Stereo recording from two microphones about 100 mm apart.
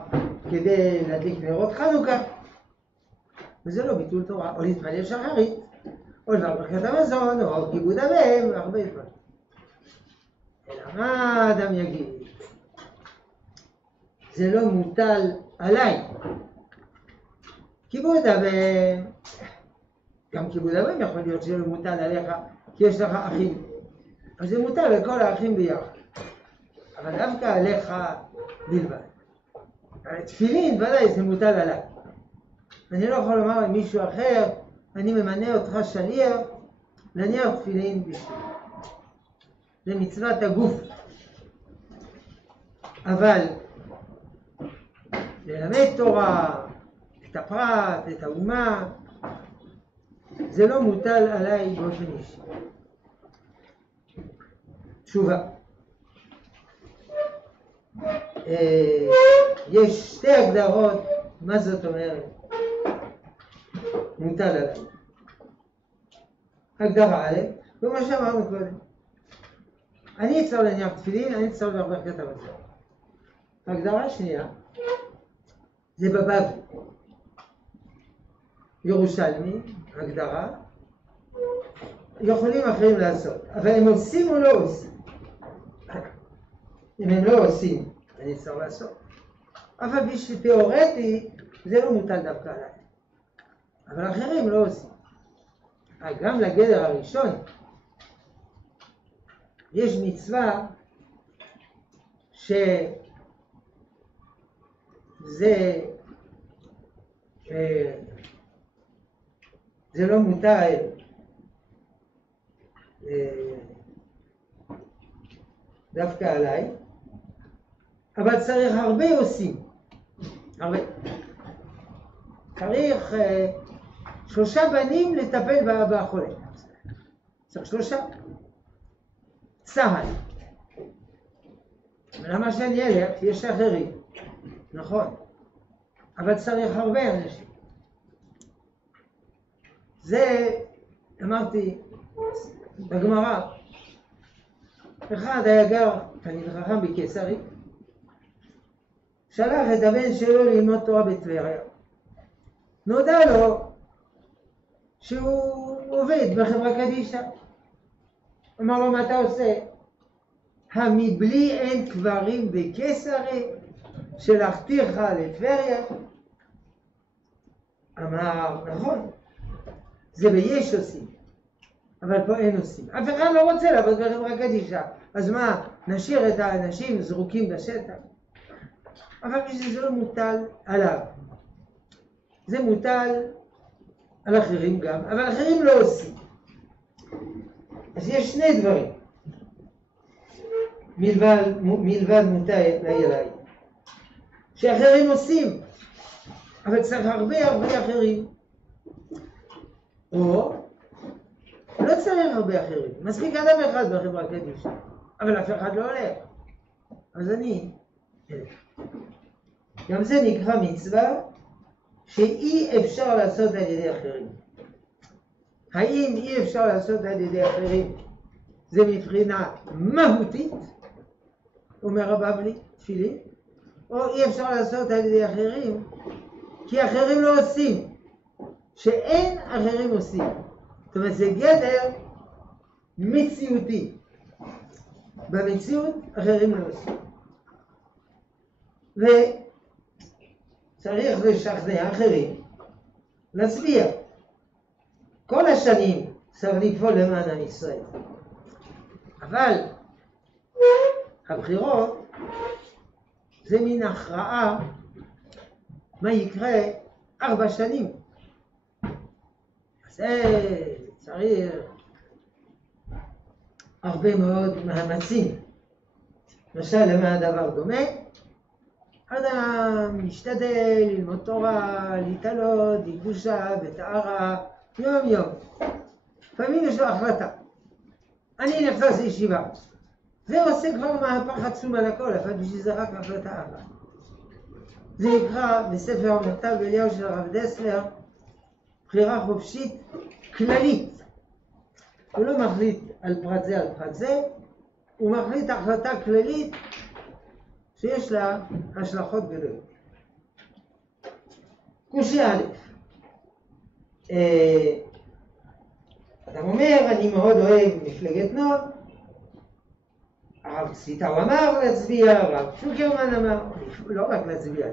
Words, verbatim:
כדי להדליק נרות חנוכה. וזה לא ביטול תורה, או להתפלל שחרית, או דבר ברכת המזון, או כיבוד אביהם, הרבה דברים. אלא מה אדם יגיד? זה לא מוטל עליי. כיבוד אביהם, גם כיבוד אביהם יכול להיות שזה לא מוטל עליך, כי יש לך אחים. אז זה מוטל לכל האחים ביחד. אבל דווקא עליך בלבד. תפילין, ודאי, זה מוטל עליי. אני לא יכול לומר למישהו אחר, אני ממנה אותך שליח, להניח תפילין בשביל. זה מצוות הגוף. אבל ללמד תורה, את הפרט, את האומה, זה לא מוטל עליי באופן אישי. תשובה. יש שתי הגדרות, מה זאת אומרת? מוטל עליי. הגדרה א', ומה שאמרנו קודם. אני צריך להניח תפילין, אני צריך לברכת המזון. ההגדרה השנייה, זה בבבלי. ירושלמי, הגדרה, יכולים אחרים לעשות, אבל הם עושים או לא עושים? אם הם לא עושים, אני צריך לעשות. אבל בשביל תיאורטי, זה לא מוטל דווקא עליי. אבל אחרים לא עושים. גם לגדר הראשון, יש מצווה שזה זה לא מוטל דווקא עליי, אבל צריך הרבה עושים. הרבה. צריך שלושה בנים לטפל בחולה. צריך שלושה. צהל. למה שאני אלך? יש אחרים. נכון. אבל צריך הרבה אנשים. זה, אמרתי, בגמרא, אחד היה גר, תלמיד חכם בקיסרי, שלח את הבן שלו ללמוד תורה בטבריה. נודע לו שהוא עובד בחברה קדישא. אמר לו, מה אתה עושה? המבלי אין קברים בקיסרי, שלחתיך לטבריה. אמר, נכון, זה ביש עושים, אבל פה אין עושים. אף אחד לא רוצה לעבוד בחברה קדישא, אז מה, נשאיר את האנשים זרוקים בשטח? אבל בשביל זה לא מוטל עליו. זה מוטל על אחרים גם, אבל אחרים לא עושים. אז יש שני דברים. מלבד, מלבד מוטל אליי. שאחרים עושים, אבל צריך הרבה הרבה אחרים. או לא צריך הרבה אחרים, מספיק אדם אחד בחברה קדישא, אבל אף אחד לא הולך. אז אני, גם זה נקרא מצווה שאי אפשר לעשות על ידי אחרים. האם אי אפשר לעשות על ידי אחרים? זה מבחינה מהותית, אומר הבבלי, תפילין, או אי אפשר לעשות על ידי אחרים, כי אחרים לא עושים, שאין אחרים עושים. זאת אומרת, זה גדר מציאותי. במציאות אחרים לא עושים. וצריך לשכנע אחרים, להצביע. כל השנים צריך לפעול למען עם ישראל. אבל הבחירות זה מין הכרעה מה יקרה ארבע שנים. אז צריך הרבה מאוד מאמצים. למשל, למה הדבר דומה? אדם משתדל ללמוד תורה, להתעלות, לקדושה, בטהרה, יום יום. לפעמים יש לו החלטה. אני נכנס לישיבה. זה עושה כבר מהפך עצום על הכל, אבל בשביל זה רק החלטה אחת. זה נקרא בספר המכתב אליהו של הרב דסלר, בחירה חופשית כללית. הוא לא מחליט על פרט זה על פרט זה, הוא מחליט החלטה כללית שיש לה השלכות גדולות. קושי א', אדם אומר, אני מאוד אוהב מפלגת נוער, הרב ציטאו אמר להצביע, הרב שוקרמן אמר, לא רק להצביע,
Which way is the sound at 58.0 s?
20° left (ahead or behind).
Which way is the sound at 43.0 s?
Centre (ahead or behind).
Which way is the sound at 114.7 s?
5° right (ahead or behind).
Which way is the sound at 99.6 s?
5° left (ahead or behind).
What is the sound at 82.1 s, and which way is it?
A man's voice, centre (ahead or behind).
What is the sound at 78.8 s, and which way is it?
A man's voice, centre (ahead or behind).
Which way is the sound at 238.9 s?
Centre (ahead or behind).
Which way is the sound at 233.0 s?
5° right (ahead or behind).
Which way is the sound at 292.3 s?
5° left (ahead or behind).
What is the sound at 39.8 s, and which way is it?
Speech, centre (ahead or behind).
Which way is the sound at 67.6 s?
Centre (ahead or behind).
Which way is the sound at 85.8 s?
Centre (ahead or behind).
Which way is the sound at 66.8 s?
Centre (ahead or behind).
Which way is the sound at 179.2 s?
Centre (ahead or behind).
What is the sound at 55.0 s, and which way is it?
Speech, centre (ahead or behind).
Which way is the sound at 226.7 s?
Centre (ahead or behind).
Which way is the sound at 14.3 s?
Centre (ahead or behind).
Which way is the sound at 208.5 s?
20° left (ahead or behind).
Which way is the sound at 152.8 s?
Centre (ahead or behind).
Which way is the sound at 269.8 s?
Centre (ahead or behind).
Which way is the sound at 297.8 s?
5° right (ahead or behind).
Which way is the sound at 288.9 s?
Centre (ahead or behind).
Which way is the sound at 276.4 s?
Centre (ahead or behind).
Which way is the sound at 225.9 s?
25° left (ahead or behind).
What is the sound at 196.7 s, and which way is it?
Speech, centre (ahead or behind).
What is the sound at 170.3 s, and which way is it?
A man's voice, centre (ahead or behind).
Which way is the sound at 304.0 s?
Centre (ahead or behind).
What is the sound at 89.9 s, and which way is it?
A man's voice, 5° right (ahead or behind).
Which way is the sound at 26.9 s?
Centre (ahead or behind).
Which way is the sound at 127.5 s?
Centre (ahead or behind).